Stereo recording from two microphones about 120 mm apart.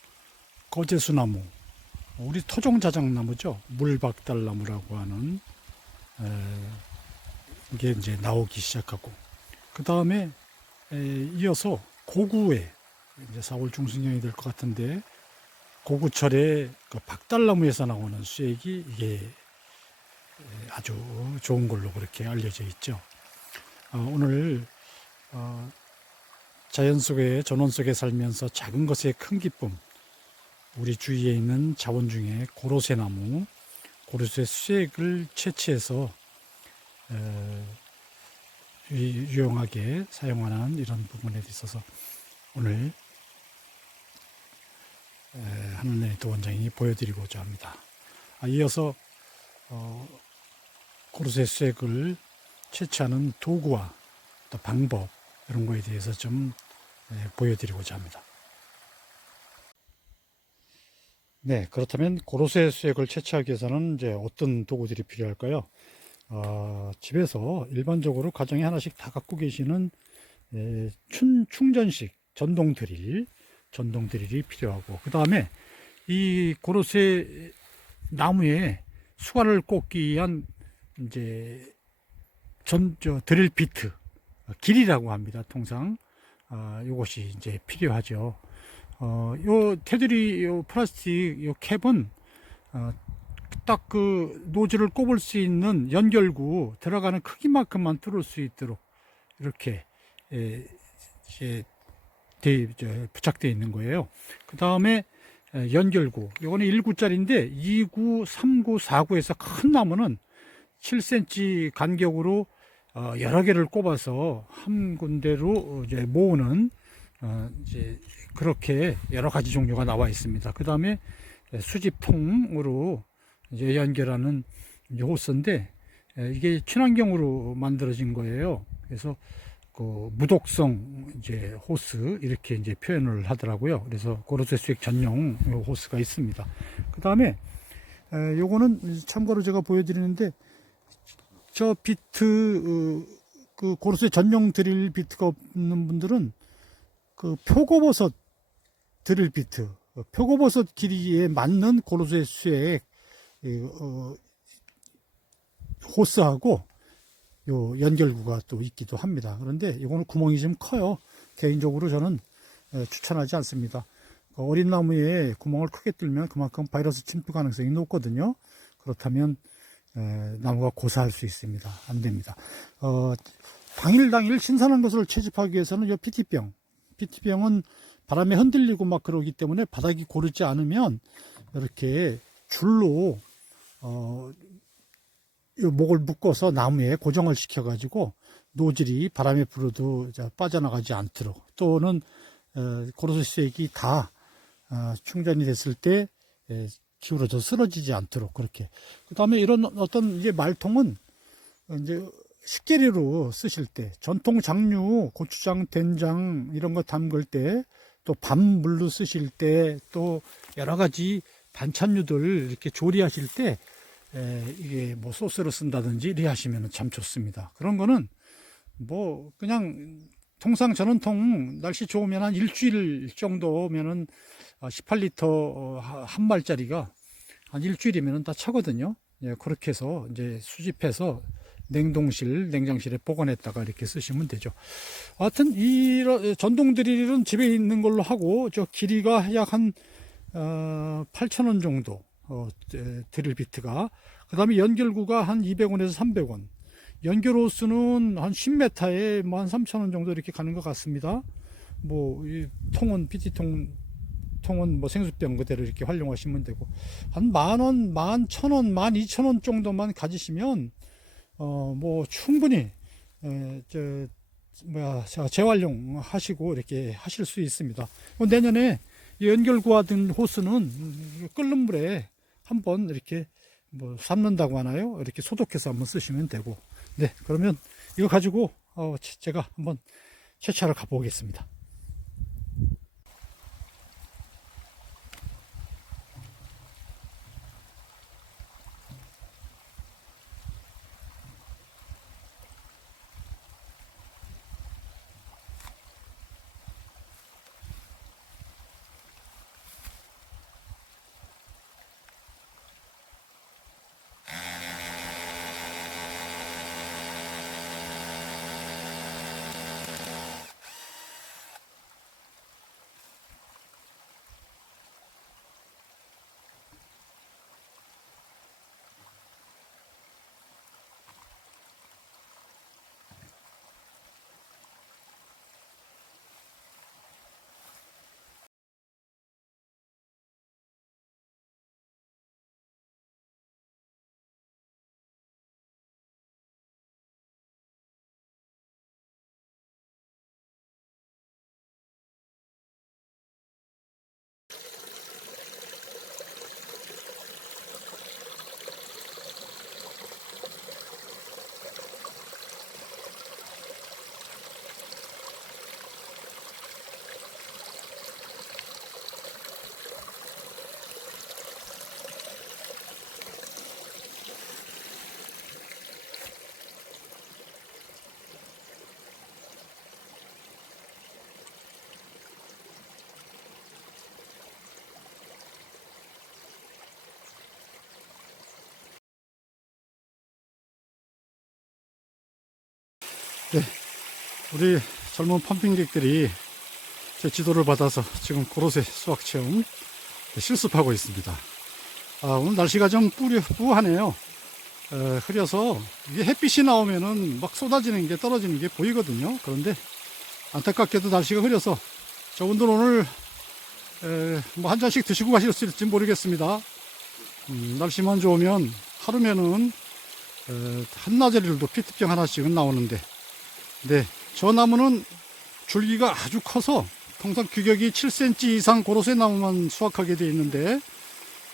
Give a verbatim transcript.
꺼제수나무, 우리 토종자작나무죠. 물박달나무라고 하는 에, 이게 이제 나오기 시작하고, 그 다음에 이어서 고구에 이제 사월 중순경이 될 것 같은데, 고구철에 그 박달나무에서 나오는 수액이 이게 아주 좋은 걸로 그렇게 알려져 있죠. 어, 오늘 어, 자연 속에, 전원 속에 살면서 작은 것의 큰 기쁨, 우리 주위에 있는 자원 중에 고로쇠나무, 고로쇠 수액을 채취해서 에, 유용하게 사용하는 이런 부분에 있어서 오늘 하늘의 도원장이 보여드리고자 합니다. 아, 이어서 어, 고로쇠 수액을 채취하는 도구와 또 방법, 이런 거에 대해서 좀 에, 보여드리고자 합니다. 네, 그렇다면 고로쇠 수액을 채취하기 위해서는 이제 어떤 도구들이 필요할까요? 어, 집에서 일반적으로 가정에 하나씩 다 갖고 계시는 에, 춘, 충전식 전동 드릴, 전동 드릴이 필요하고, 그 다음에 이 고로쇠 나무에 수관을 꽂기 위한 이제 전, 저 드릴 비트, 길이라고 합니다. 통상 아, 이것이 이제 필요하죠. 어, 요 테두리, 요 플라스틱, 요 캡은 어, 딱 그 노즐을 꼽을 수 있는 연결구 들어가는 크기만큼만 뚫을 수 있도록 이렇게 에, 이제 부착되어 있는 거예요. 그 다음에 연결구, 이거는 일 구짜리인데 이 구, 삼 구, 사 구에서 큰 나무는 칠 센티미터 간격으로 여러 개를 꼽아서 한 군데로 이제 모으는 이제 그렇게 여러 가지 종류가 나와 있습니다. 그 다음에 수집통으로 이제 연결하는 호스인데 이게 친환경으로 만들어진 거예요. 그래서 그 무독성 이제 호스, 이렇게 이제 표현을 하더라고요. 그래서 고로쇠 수액 전용 호스가 있습니다. 그 다음에 요거는 참고로 제가 보여드리는데, 저 비트, 그 고로쇠 전용 드릴 비트가 없는 분들은 그 표고버섯 드릴 비트, 표고버섯 길이에 맞는 고로쇠 수액 어, 호스하고 요 연결구가 또 있기도 합니다. 그런데 이거는 구멍이 좀 커요. 개인적으로 저는 추천하지 않습니다. 어린 나무에 구멍을 크게 뚫면 그만큼 바이러스 침투 가능성이 높거든요. 그렇다면 나무가 고사할 수 있습니다. 안 됩니다. 어, 당일 당일 신선한 것을 채집하기 위해서는 이 피티병, 피티병은 바람에 흔들리고 막 그러기 때문에 바닥이 고르지 않으면 이렇게 줄로 어, 이 목을 묶어서 나무에 고정을 시켜 가지고 노즐이 바람에 불어도 빠져나가지 않도록, 또는 고로쇠 수액이 다 충전이 됐을 때 기울어져 쓰러지지 않도록 그렇게. 그 다음에 이런 어떤 이제 말통은 이제 식재료로 쓰실 때, 전통 장류, 고추장, 된장 이런 거 담글 때, 또 밥물로 쓰실 때, 또 여러 가지 반찬류들 이렇게 조리하실 때 에, 이게 뭐 소스로 쓴다든지 이렇게 하시면 참 좋습니다. 그런 거는 뭐 그냥 통상 저는 통 날씨 좋으면 한 일주일 정도면은 십팔 리터 한 말짜리가 한 일주일이면은 다 차거든요. 예, 그렇게 해서 이제 수집해서 냉동실, 냉장실에 보관했다가 이렇게 쓰시면 되죠. 하여튼 이 전동 드릴은 집에 있는 걸로 하고, 저 길이가 약 한 어, 팔천 원 정도 어, 드릴 비트가, 그 다음에 연결구가 한 이백 원에서 삼백 원, 연결 호스는 한 십 미터에 뭐 한 삼천 원 정도 이렇게 가는 것 같습니다. 뭐 이 통은 피티통 통은 뭐 생수병 그대로 이렇게 활용하시면 되고, 한 만 원, 만 천 원, 만 이천 원 정도만 가지시면 어 뭐 충분히 에, 저 뭐야 재활용 하시고 이렇게 하실 수 있습니다. 내년에 연결구와 등 호스는 끓는 물에 한번 이렇게 뭐 삶는다고 하나요? 이렇게 소독해서 한번 쓰시면 되고. 네, 그러면 이거 가지고 어 제가 한번 채취하러 가보겠습니다. 네, 우리 젊은 펌핑객들이 제 지도를 받아서 지금 고로쇠 수학 체험 실습하고 있습니다. 아, 오늘 날씨가 좀 뿌려, 뿌하네요. 에, 흐려서 이게 햇빛이 나오면은 막 쏟아지는 게 떨어지는 게 보이거든요. 그런데 안타깝게도 날씨가 흐려서 저분들 오늘 뭐 한 잔씩 드시고 가실 수 있을지 모르겠습니다. 음, 날씨만 좋으면 하루면은 에, 한나절이라도 피트병 하나씩은 나오는데, 네, 저 나무는 줄기가 아주 커서 통상 규격이 칠 센티미터 이상 고로쇠 나무만 수확하게 되어 있는데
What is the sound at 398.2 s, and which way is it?
Speech, centre (ahead or behind).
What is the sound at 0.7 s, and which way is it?
Speech, centre (ahead or behind).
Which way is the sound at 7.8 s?
Centre (ahead or behind).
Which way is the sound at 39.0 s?
5° left (ahead or behind).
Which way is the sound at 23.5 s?
Centre (ahead or behind).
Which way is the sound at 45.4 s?
Centre (ahead or behind).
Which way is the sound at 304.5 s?
Centre (ahead or behind).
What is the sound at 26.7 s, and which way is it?
Speech, centre (ahead or behind).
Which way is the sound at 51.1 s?
5° left (ahead or behind).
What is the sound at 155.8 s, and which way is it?
Speech, 35° right (ahead or behind).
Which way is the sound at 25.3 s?
5° right (ahead or behind).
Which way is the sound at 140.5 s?
20° right (ahead or behind).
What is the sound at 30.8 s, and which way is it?
Speech, centre (ahead or behind).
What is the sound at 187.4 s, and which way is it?
Speech, 35° right (ahead or behind).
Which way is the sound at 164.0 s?
20° right (ahead or behind).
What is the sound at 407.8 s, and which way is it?
Speech, centre (ahead or behind).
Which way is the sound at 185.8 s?
30° right (ahead or behind).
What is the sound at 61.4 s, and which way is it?
Speech, centre (ahead or behind).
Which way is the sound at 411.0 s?
Centre (ahead or behind).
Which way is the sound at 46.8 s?
Centre (ahead or behind).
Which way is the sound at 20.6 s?
Centre (ahead or behind).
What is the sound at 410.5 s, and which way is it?
Speech, 20° right (ahead or behind).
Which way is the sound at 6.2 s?
Centre (ahead or behind).